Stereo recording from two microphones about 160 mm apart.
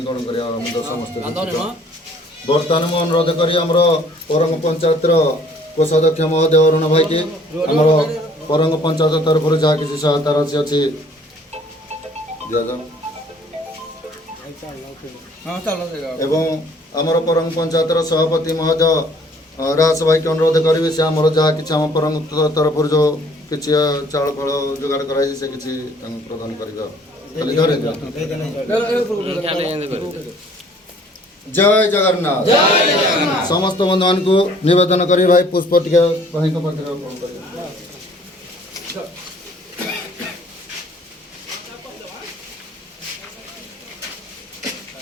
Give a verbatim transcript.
ग्रहण कर समस्त बर्तमान मैं अनुरोध करी आमर परंग पंचायत कोषाध्यक्ष महोदय अरुण भाई की आमर परंग पंचायत तरफ जहाँ किसी सहायता राशि अच्छी एवं आमर परंग पंचायत सभापति महोदय रास भाई की अनुरोध करी से आमर जहाँ कि आम परंग तरफ जो किसी चाउल फल जोगाड़ कराई से किसी प्रदान करवा जय जगन्नाथ समस्त बंधु मान को निवेदन करी भाई पुष्प टिके भाई को पाखे अर्पण कर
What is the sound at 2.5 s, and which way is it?
A man's voice, 35° left (ahead or behind).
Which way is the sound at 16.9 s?
25° left (ahead or behind).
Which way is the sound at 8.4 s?
30° left (ahead or behind).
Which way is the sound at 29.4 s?
40° right (ahead or behind).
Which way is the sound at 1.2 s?
10° right (ahead or behind).